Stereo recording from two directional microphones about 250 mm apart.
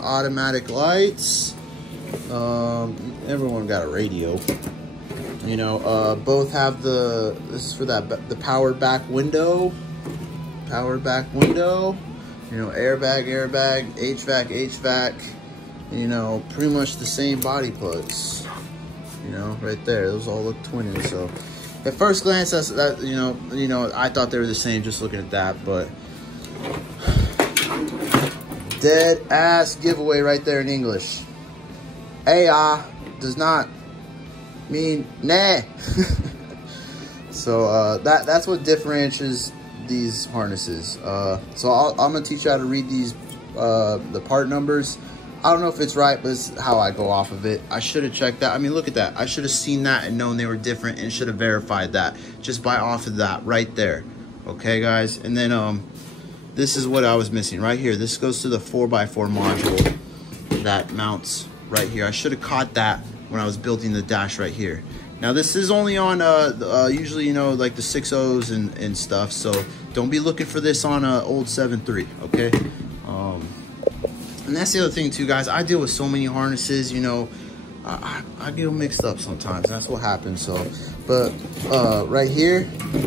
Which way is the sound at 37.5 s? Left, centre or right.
Centre.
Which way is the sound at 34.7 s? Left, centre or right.
Right.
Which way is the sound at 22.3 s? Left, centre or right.
Centre.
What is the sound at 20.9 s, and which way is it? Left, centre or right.
Speech, centre.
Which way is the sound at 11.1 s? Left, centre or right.
Centre.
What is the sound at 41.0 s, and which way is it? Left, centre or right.
Speech, centre.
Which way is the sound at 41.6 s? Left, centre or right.
Centre.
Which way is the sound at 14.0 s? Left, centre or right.
Centre.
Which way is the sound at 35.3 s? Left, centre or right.
Centre.